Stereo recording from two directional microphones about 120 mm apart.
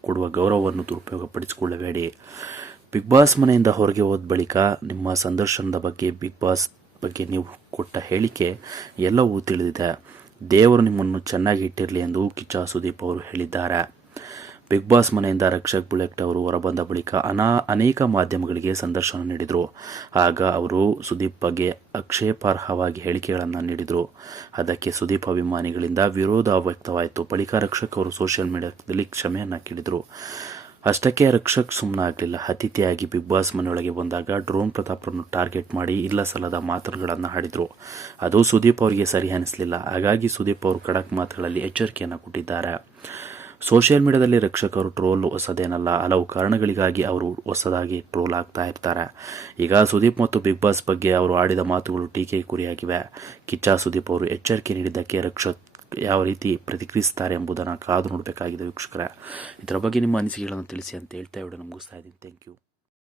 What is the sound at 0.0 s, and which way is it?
Speech, 25° right (ahead or behind).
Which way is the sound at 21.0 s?
25° right (ahead or behind).